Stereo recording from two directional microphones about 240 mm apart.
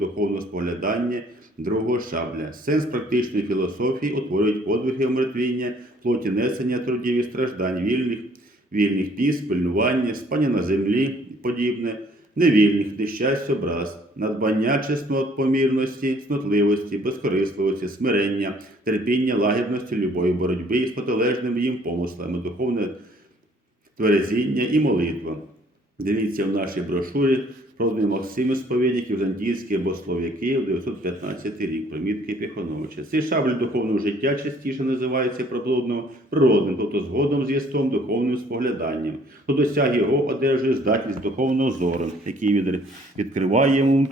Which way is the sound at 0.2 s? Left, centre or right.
Right.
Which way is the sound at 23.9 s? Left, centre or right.
Right.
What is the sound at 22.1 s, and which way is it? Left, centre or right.
Speech, right.